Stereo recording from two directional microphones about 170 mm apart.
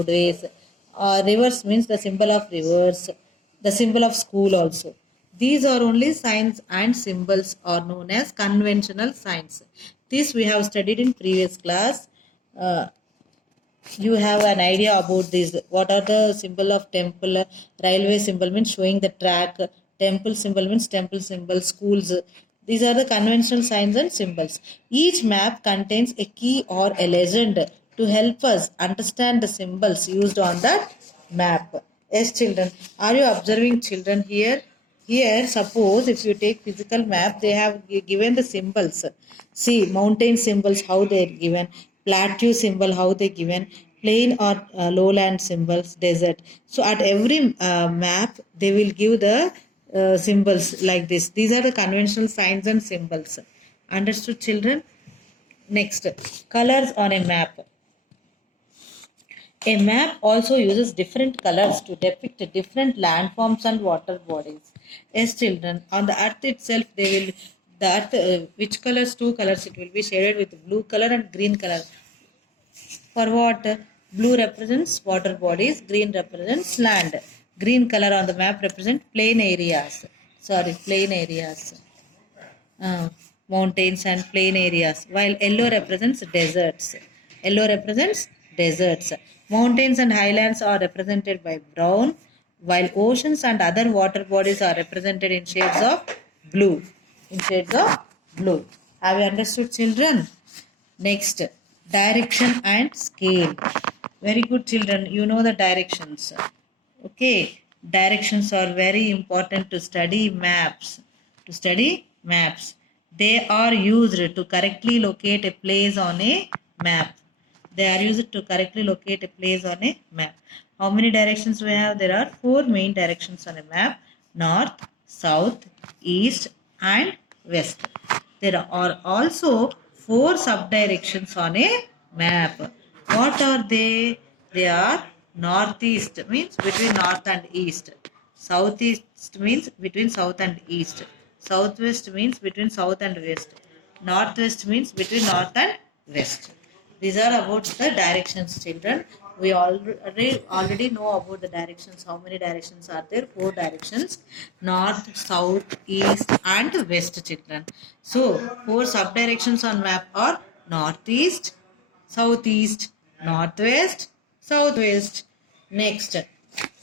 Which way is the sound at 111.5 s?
35° left (ahead or behind).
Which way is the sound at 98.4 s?
45° left (ahead or behind).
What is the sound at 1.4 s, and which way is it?
A woman's voice, 40° left (ahead or behind).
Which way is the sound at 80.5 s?
45° left (ahead or behind).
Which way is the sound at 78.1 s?
35° left (ahead or behind).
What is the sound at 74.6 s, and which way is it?
Speech, 30° left (ahead or behind).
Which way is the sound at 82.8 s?
45° left (ahead or behind).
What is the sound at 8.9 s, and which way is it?
A woman's voice, 60° left (ahead or behind).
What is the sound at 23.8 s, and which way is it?
Speech, 50° left (ahead or behind).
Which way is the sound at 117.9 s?
35° left (ahead or behind).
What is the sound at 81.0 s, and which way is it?
Speech, 20° left (ahead or behind).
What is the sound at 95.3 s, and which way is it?
Speech, 35° left (ahead or behind).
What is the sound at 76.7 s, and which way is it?
Speech, 50° left (ahead or behind).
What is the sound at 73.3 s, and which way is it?
Speech, 60° left (ahead or behind).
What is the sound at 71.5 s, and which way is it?
Speech, 30° left (ahead or behind).